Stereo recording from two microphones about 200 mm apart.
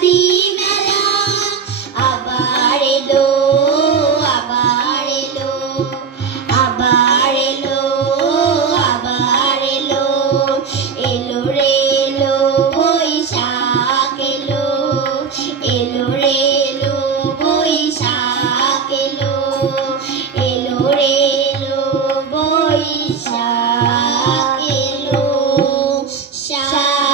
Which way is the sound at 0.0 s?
60° left (ahead or behind).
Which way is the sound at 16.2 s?
60° left (ahead or behind).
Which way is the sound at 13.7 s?
60° left (ahead or behind).